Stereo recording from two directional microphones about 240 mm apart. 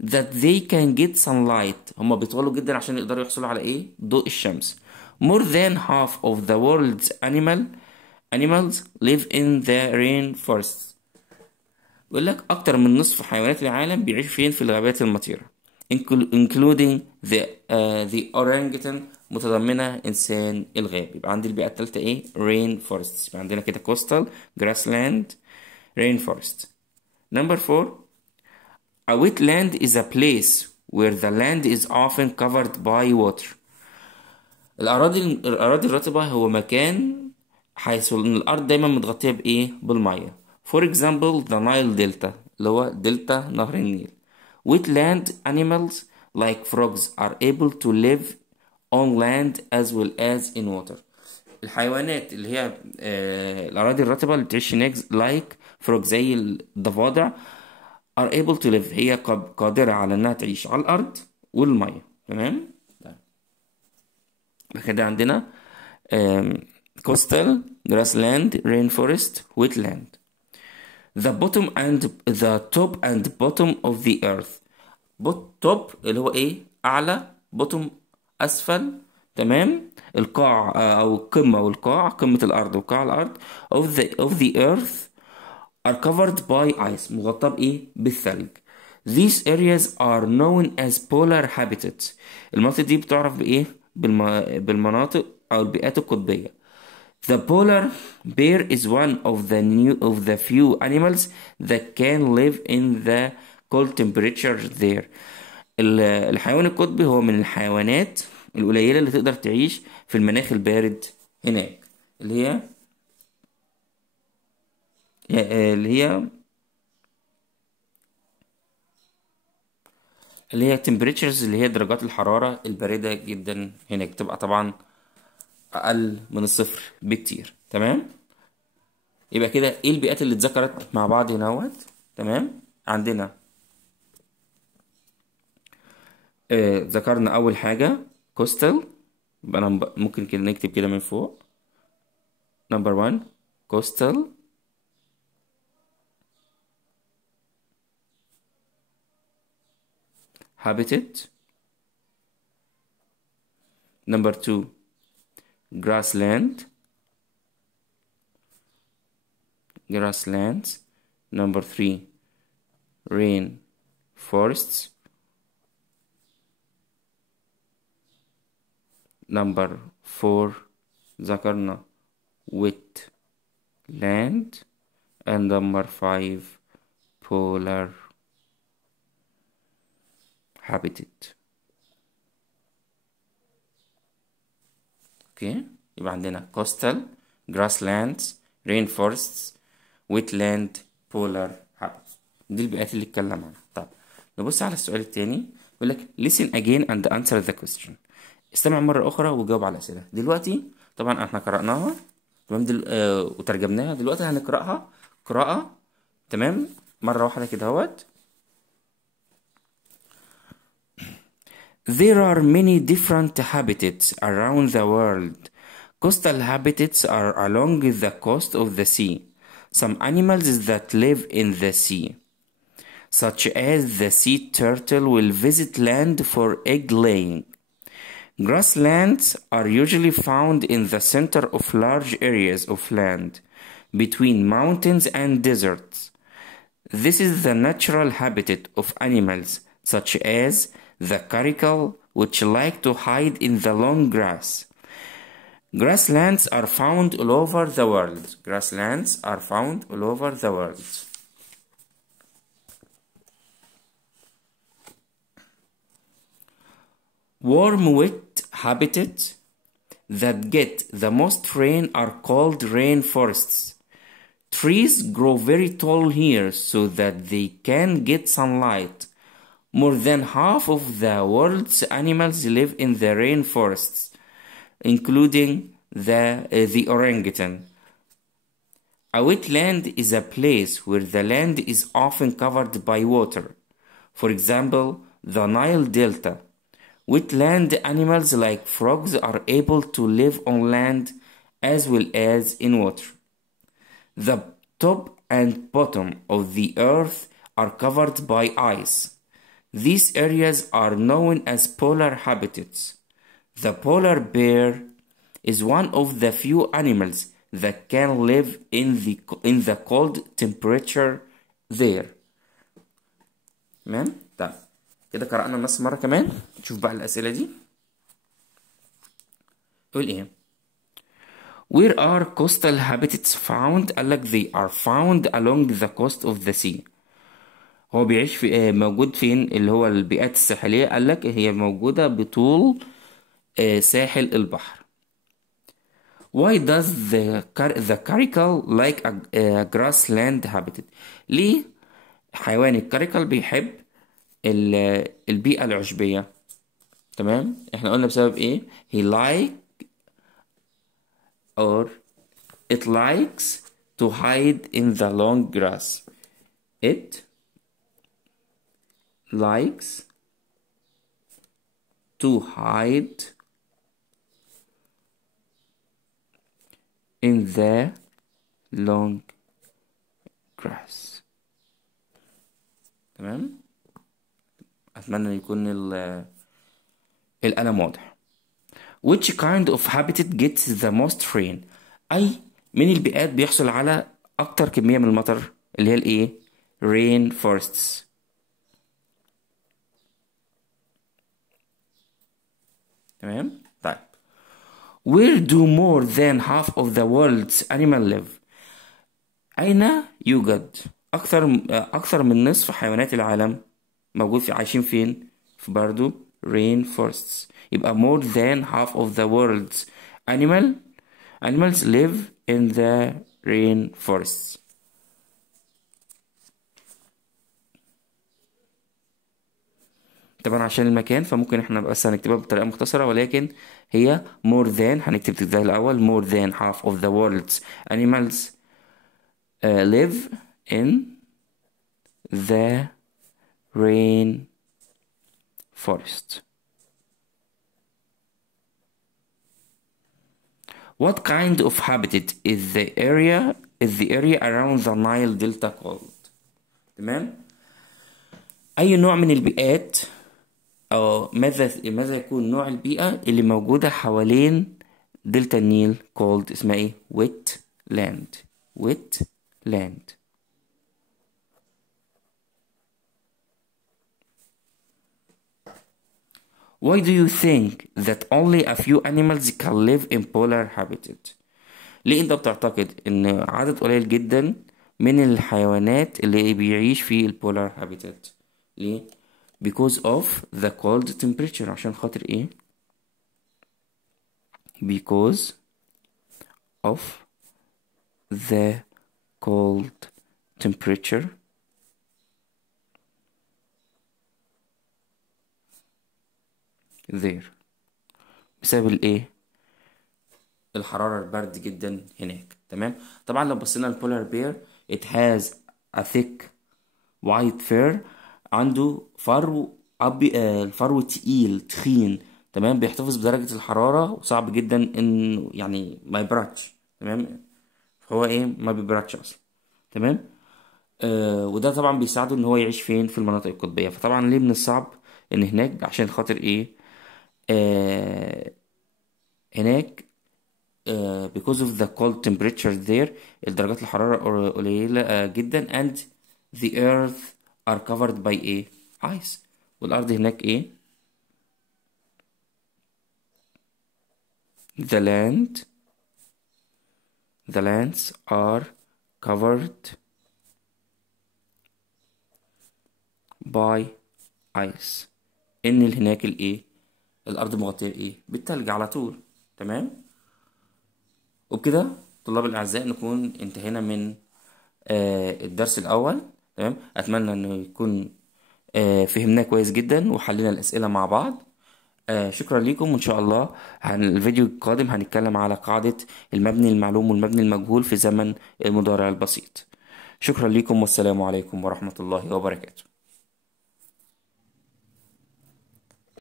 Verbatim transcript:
that they can get sunlight. هما بيطولوا جدا عشان يقدروا يحصلوا على ايه؟ ضوء الشمس. more than half of the world's animal animals live in the rainforests. بيقول لك اكتر من نصف حيوانات العالم بيعيش فين؟ في الغابات المطيرة. including the uh, the orangutan متضمنة إنسان الغاب. يبقى عندي البيئة الثالثة إيه؟ rainforests. يبقى عندنا كده coastal, grassland, rainforest. number four, a wetland is a place where the land is often covered by water. الأراضي الأراضي الرطبة هو مكان حيث الأرض دايما متغطية بإيه؟ بالمية. for example the Nile Delta اللي هو دلتا نهر النيل. wetland animals like frogs are able to live on land as well as in water. الحيوانات اللي هي آه الأراضي الرطبة اللي بتعيش هناك like frogs زي الضفادع are able to live هي قادرة على إنها تعيش على الأرض والمية. تمام؟ كده عندنا آه coastal, grassland, rainforest, wetland. the bottom and the top and bottom of the earth. top اللي هو ايه؟ اعلى. bottom اسفل. تمام؟ القاع او القمه والقاع، قمه الارض وقاع الارض of the of the earth are covered by ice مغطاه بايه؟ بالثلج. these areas are known as polar habitats. المناطق دي بتعرف بايه؟ بالم... بالمناطق او البيئات القطبيه. The polar bear is one of the new of the few animals that can live in the cold temperatures there. الحيوان القطبي هو من الحيوانات القليلة اللي تقدر تعيش في المناخ البارد هناك، اللي هي اللي هي اللي هي temperatures اللي هي درجات الحرارة الباردة جدا هناك، تبقى طبعا اقل من الصفر بكتير. تمام؟ يبقى كده ايه البيئات اللي اتذكرت مع بعض هنا اهوت؟ تمام؟ عندنا آه ذكرنا اول حاجه كوستال، يبقى انا ممكن كده نكتب كده من فوق نمبر واحد كوستال. habitat. number two grassland grasslands. number three rain forests. number four ذكرنا wetland. and number five polar habitat. اوكي، يبقى عندنا coastal, grasslands, rainforests, wetland, polar habitat. دي البيئات اللي اتكلم عنها. طب نبص على السؤال التاني، بيقول لك listen again and answer the question. استمع مرة أخرى وجاوب على الأسئلة. دلوقتي طبعا احنا قرأناها تمام دل... آه وترجمناها، دلوقتي هنقرأها قراءة تمام مرة واحدة كده اهوت. There are many different habitats around the world. Coastal habitats are along the coast of the sea. Some animals that live in the sea, such as the sea turtle, will visit land for egg laying. Grasslands are usually found in the center of large areas of land between mountains and deserts. This is the natural habitat of animals such as the caracal, which like to hide in the long grass. Grasslands are found all over the world. Grasslands are found all over the world. Warm, wet habitats that get the most rain are called rainforests. Trees grow very tall here so that they can get sunlight. More than half of the world's animals live in the rainforests, including the, uh, the orangutan. A wetland is a place where the land is often covered by water. For example, the Nile Delta. Wetland animals like frogs are able to live on land as well as in water. The top and bottom of the Earth are covered by ice. These areas are known as polar habitats. The polar bear is one of the few animals that can live in the, in the cold temperature there. تمام؟ طيب كده قرأنا النص مرة كمان. نشوف بقى الأسئلة دي. يقول إيه؟ Where are coastal habitats found؟ قال لك they are found along the coast of the sea. هو بيعيش في موجود فين اللي هو البيئات الساحلية؟ قال لك هي موجودة بطول ساحل البحر. Why does the the caracal like a, a grassland habitat؟ ليه حيوان الكاريكال بيحب البيئة العشبية؟ تمام؟ احنا قلنا بسبب ايه؟ he like or it likes to hide in the long grass. It likes to hide in the long grass. تمام؟ أتمنى يكون القلم واضح. Which kind of habitat gets the most rain؟ أي من البيئات بيحصل على أكتر كمية من المطر اللي هي الإيه؟ rain forests. تمام؟ طيب. Where do more than half of the world's animals live؟ أين يوجد أكثر أكثر من نصف حيوانات العالم موجود في عايشين فين؟ في برضو rain forests. يبقى more than half of the world's animal animals live in the rain forests. طبعا عشان المكان فممكن احنا بس هنكتبها بطريقة مختصرة، ولكن هي more than هنكتب ده الأول more than half of the world's animals uh, live in the rain forest. What kind of habitat is the area is the area around the Nile Delta called؟ تمام؟ أي نوع من البيئات أو ماذا ماذا يكون نوع البيئة اللي موجودة حوالين دلتا النيل called اسمها إيه؟ wet land. wet land. Why do you think that only a few animals can live in polar habitat؟ ليه انت بتعتقد ان عدد قليل جدا من الحيوانات اللي بيعيش في البولار هابيتات؟ ليه؟ because of the cold temperature. عشان خاطر ايه؟ because of the cold temperature there. بسبب الايه؟ الحرارة البرد جدا هناك. تمام؟ طبعا لو بصينا البولار بير it has a thick white fur، عنده فرو أبي آه الفرو تقيل تخين. تمام؟ بيحتفظ بدرجة الحرارة وصعب جدا انه يعني ما يبردش. تمام؟ هو ايه؟ ما بيبردش اصلا. تمام؟ آه وده طبعا بيساعده ان هو يعيش فين؟ في المناطق القطبية. فطبعا ليه من الصعب ان هناك عشان خاطر ايه؟ آه هناك آه because of the cold temperature there الدرجات الحرارة قليلة آه جدا and the earth are covered by ايه؟ ice. والأرض هناك ايه؟ the land the lands are covered by ice. ان هناك الايه؟ الارض مغطيه ايه؟ بالتلج على طول. تمام؟ وبكده طلاب الاعزاء نكون انتهينا من آه الدرس الاول. تمام؟ اتمنى انه يكون آه فهمناه كويس جدا وحلينا الاسئله مع بعض. آه شكرا لكم، وان شاء الله الفيديو القادم هنتكلم على قاعده المبني المعلوم والمبني المجهول في زمن المضارع البسيط. شكرا لكم والسلام عليكم ورحمه الله وبركاته.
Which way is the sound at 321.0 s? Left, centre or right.
Left.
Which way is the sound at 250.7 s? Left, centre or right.
Centre.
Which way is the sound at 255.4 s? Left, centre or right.
Centre.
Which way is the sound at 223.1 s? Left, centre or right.
Left.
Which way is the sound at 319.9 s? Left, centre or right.
Centre.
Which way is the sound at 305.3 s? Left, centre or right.
Left.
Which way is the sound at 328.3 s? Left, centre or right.
Left.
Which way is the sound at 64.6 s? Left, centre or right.
Left.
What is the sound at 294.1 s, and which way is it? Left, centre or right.
Speech, left.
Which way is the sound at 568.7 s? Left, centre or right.
Left.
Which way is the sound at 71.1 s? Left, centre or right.
Left.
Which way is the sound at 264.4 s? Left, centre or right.
Left.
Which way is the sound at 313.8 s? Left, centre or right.
Centre.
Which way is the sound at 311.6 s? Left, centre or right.
Centre.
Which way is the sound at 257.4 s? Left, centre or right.
Left.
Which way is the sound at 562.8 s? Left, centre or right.
Centre.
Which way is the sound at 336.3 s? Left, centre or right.
Left.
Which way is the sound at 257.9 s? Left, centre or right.
Left.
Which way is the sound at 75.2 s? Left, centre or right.
Centre.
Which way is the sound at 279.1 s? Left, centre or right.
Left.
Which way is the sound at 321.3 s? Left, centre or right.
Left.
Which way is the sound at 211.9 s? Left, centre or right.
Left.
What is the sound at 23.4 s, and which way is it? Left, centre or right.
Speech, left.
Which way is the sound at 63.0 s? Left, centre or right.
Left.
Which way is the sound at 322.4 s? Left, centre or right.
Left.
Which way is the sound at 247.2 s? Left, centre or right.
Centre.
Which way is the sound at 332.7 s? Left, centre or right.
Left.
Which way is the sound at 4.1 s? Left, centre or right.
Left.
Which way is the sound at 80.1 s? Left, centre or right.
Left.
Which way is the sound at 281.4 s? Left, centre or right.
Left.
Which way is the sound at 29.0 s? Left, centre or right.
Left.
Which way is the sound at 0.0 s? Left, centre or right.
Left.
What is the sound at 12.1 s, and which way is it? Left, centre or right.
Speech, left.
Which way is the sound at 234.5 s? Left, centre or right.
Left.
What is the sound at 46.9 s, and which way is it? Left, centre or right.
Speech, left.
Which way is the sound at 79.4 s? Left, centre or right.
Left.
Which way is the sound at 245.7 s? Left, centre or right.
Left.